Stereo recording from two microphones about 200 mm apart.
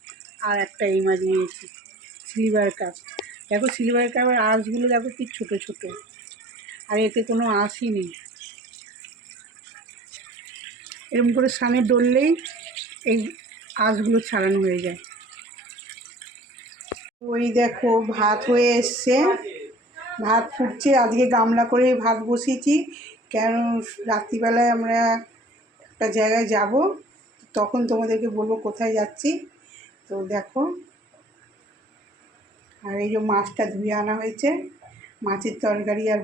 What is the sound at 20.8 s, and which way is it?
Speech, 25° right (ahead or behind).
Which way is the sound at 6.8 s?
50° right (ahead or behind).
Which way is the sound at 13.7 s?
45° right (ahead or behind).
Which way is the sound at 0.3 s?
45° right (ahead or behind).